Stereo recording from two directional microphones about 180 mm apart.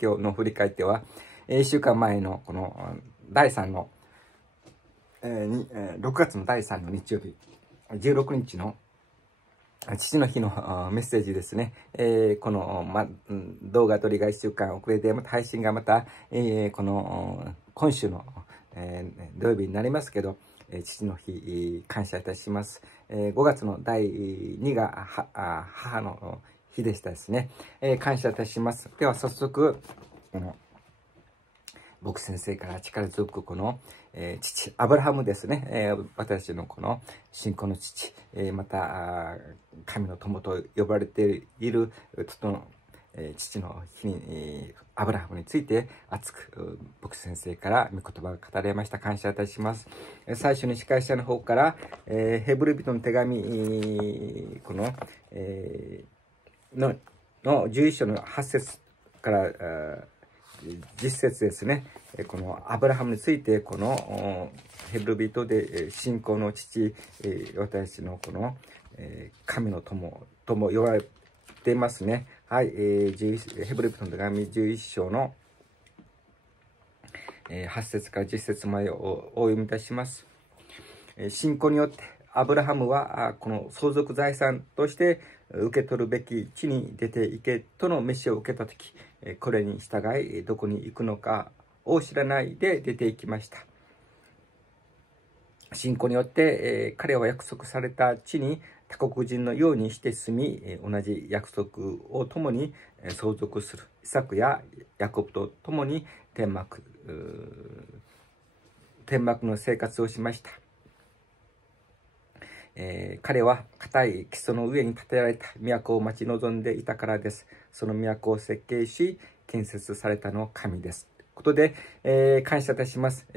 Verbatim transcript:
今日の振り返っては、いっしゅうかんまえのこのだいさんの、えーえー、ろくがつのだいさんの日曜日、じゅうろくにちの父の日のメッセージですね。えー、この、ま、動画撮りがいっしゅうかん遅れて、また配信がまた、えー、この、今週の、えー、土曜日になりますけど、えー、父の日、感謝いたします。えー、ごがつのだいにがは母の日でしたですね。えー、感謝いたします。では早速、この、僕先生から力強くこの、えー、父、アブラハムですね。えー、私のこの信仰の父、えー、また、神の友と呼ばれている、その、えー、父の日に、えー、アブラハムについて熱く、僕先生から御言葉が語られました。感謝いたします。えー、最初に司会者の方から、えー、ヘブル人の手紙、この、えー、の、のじゅういっ章のはち節から、実節ですね。このアブラハムについて、このヘブル人で信仰の父、私のこの神の友とも呼ばれていますね。はい、ヘブル人の手紙じゅういっ章のはち節からじゅっ節までをお読みいたします。信仰によってアブラハムはこの相続財産として受け取るべき地に出て行けとの召しを受けたとき、これに従いどこに行くのかを知らないで出て行きました。信仰によって、えー、彼は約束された地に他国人のようにして住み、えー、同じ約束を共に、えー、相続するイサクやヤコブと共に天幕、天幕の生活をしました。えー、彼は固い基礎の上に建てられた都を待ち望んでいたからです。その都を設計し建設されたのは神です。ということで、えー、感謝いたします。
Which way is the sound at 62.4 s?
15° right (ahead or behind).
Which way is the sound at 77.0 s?
10° right (ahead or behind).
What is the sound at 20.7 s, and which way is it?
Speech, 15° right (ahead or behind).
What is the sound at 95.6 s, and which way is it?
Speech, 15° right (ahead or behind).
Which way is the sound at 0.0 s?
15° right (ahead or behind).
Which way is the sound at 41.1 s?
10° right (ahead or behind).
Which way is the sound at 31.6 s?
15° right (ahead or behind).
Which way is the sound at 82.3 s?
15° right (ahead or behind).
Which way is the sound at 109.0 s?
10° right (ahead or behind).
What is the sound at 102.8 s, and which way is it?
Speech, 10° right (ahead or behind).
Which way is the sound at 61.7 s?
15° right (ahead or behind).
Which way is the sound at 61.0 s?
15° right (ahead or behind).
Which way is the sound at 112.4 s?
15° right (ahead or behind).